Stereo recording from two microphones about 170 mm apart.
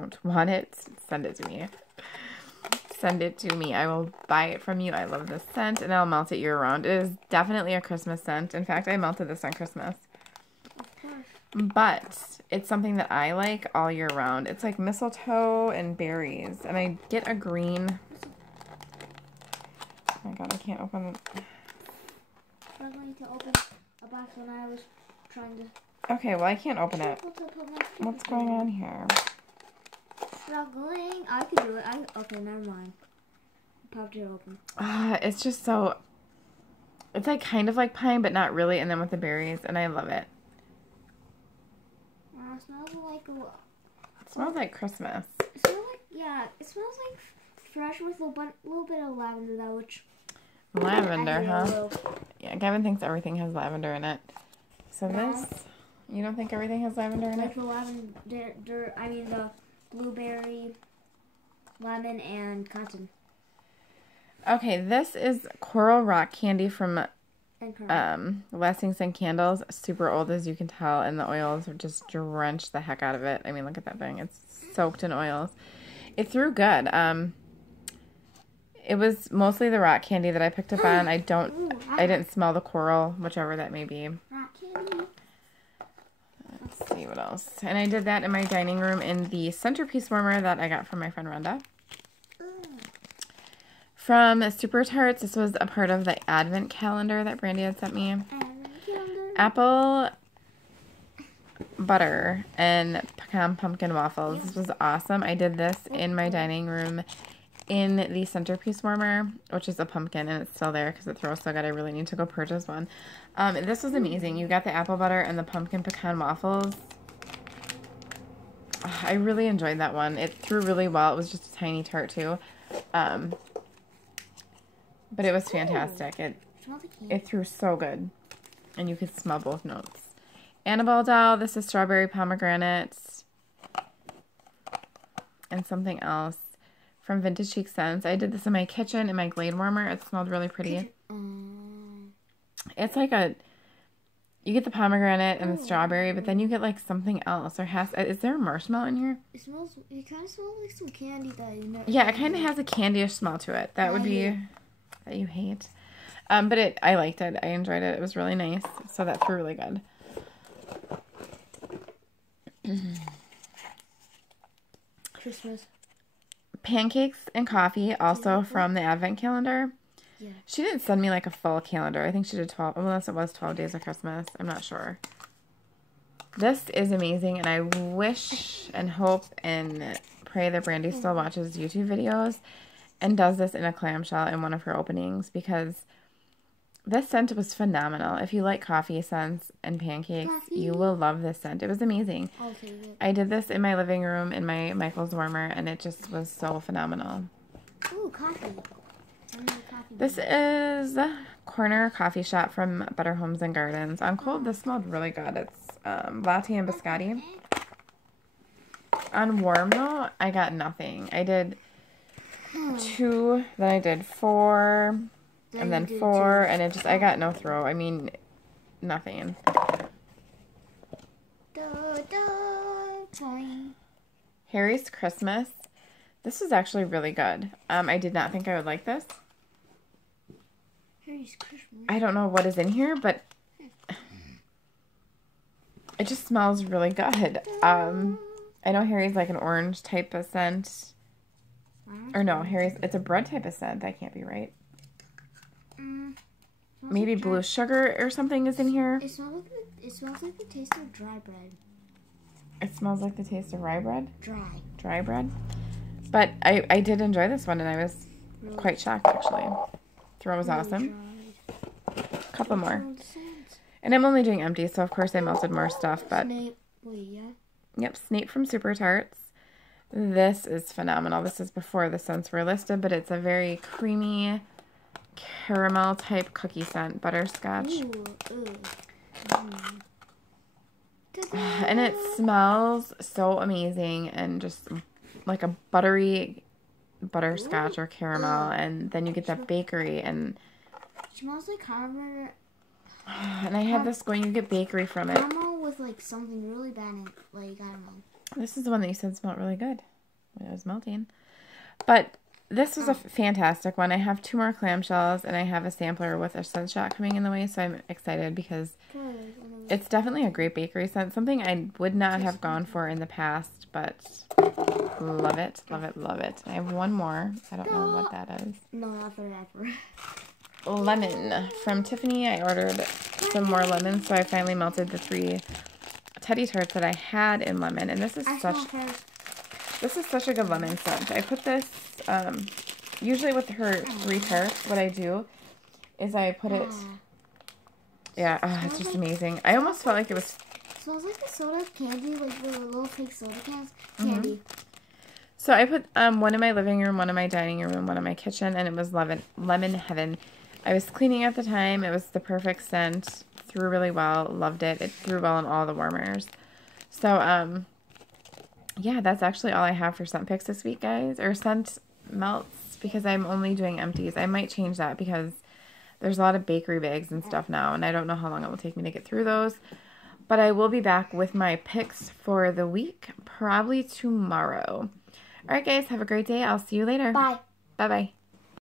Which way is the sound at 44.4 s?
5° right (ahead or behind).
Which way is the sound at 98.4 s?
55° right (ahead or behind).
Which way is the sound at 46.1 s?
60° right (ahead or behind).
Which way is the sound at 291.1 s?
55° right (ahead or behind).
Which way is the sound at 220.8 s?
35° left (ahead or behind).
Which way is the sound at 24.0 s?
60° right (ahead or behind).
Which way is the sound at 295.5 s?
55° right (ahead or behind).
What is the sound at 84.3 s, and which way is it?
Hands, 65° right (ahead or behind).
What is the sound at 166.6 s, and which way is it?
Speech, 5° right (ahead or behind).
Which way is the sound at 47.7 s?
60° right (ahead or behind).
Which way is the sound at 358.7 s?
Centre (ahead or behind).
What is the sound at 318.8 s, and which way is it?
Speech, 55° right (ahead or behind).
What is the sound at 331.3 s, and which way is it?
A woman's voice, 5° right (ahead or behind).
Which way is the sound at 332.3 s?
45° right (ahead or behind).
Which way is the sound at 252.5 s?
5° right (ahead or behind).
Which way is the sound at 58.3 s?
60° right (ahead or behind).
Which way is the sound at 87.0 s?
5° right (ahead or behind).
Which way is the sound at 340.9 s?
50° right (ahead or behind).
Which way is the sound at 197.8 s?
60° right (ahead or behind).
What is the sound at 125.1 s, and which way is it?
A woman's voice, centre (ahead or behind).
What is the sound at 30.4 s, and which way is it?
A child's voice, 60° right (ahead or behind).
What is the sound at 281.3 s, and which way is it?
Speech, centre (ahead or behind).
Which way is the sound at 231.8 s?
Centre (ahead or behind).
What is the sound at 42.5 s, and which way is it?
A child's voice, 60° right (ahead or behind).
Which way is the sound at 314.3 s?
30° left (ahead or behind).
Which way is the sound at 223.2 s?
50° right (ahead or behind).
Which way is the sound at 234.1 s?
50° right (ahead or behind).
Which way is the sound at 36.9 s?
Centre (ahead or behind).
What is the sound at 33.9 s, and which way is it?
Speech, 60° right (ahead or behind).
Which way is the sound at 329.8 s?
5° right (ahead or behind).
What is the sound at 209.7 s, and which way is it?
A woman's voice, 10° right (ahead or behind).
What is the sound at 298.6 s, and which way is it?
A woman's voice, 5° right (ahead or behind).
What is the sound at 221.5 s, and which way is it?
Child singing, 50° right (ahead or behind).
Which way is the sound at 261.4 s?
45° left (ahead or behind).